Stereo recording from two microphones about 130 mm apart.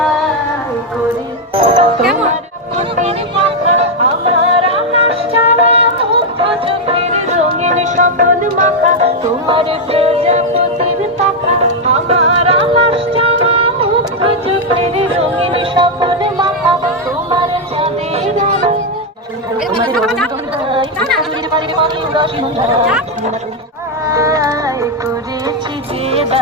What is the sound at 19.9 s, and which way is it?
Chatter, centre (ahead or behind).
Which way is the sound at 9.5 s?
45° right (ahead or behind).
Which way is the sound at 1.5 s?
45° right (ahead or behind).